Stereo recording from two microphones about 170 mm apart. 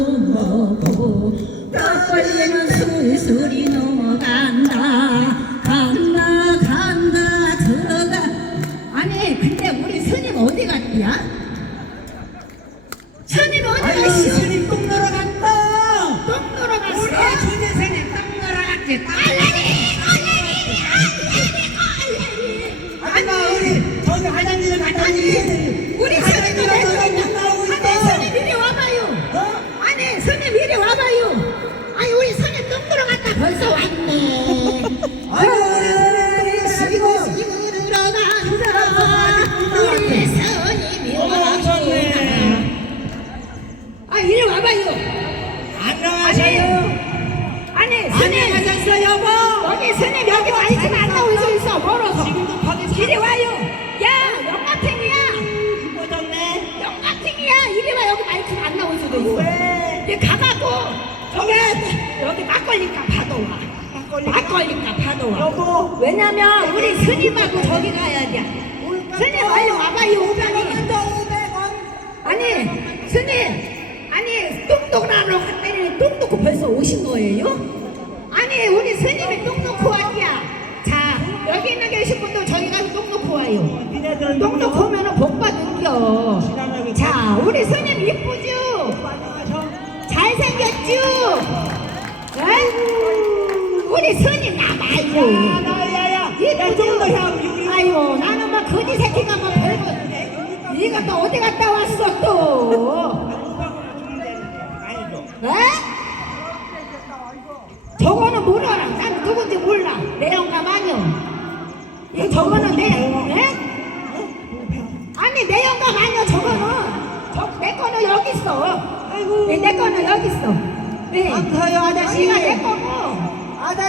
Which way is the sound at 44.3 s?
60° right (ahead or behind).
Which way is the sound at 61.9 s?
50° right (ahead or behind).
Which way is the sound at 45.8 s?
55° right (ahead or behind).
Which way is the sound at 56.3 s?
50° right (ahead or behind).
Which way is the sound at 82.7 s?
50° right (ahead or behind).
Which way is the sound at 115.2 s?
45° right (ahead or behind).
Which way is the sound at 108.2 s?
45° right (ahead or behind).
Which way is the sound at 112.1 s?
45° right (ahead or behind).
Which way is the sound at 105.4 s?
45° right (ahead or behind).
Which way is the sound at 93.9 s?
45° right (ahead or behind).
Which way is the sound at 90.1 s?
40° right (ahead or behind).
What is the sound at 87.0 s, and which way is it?
Music, 40° right (ahead or behind).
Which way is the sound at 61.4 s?
50° right (ahead or behind).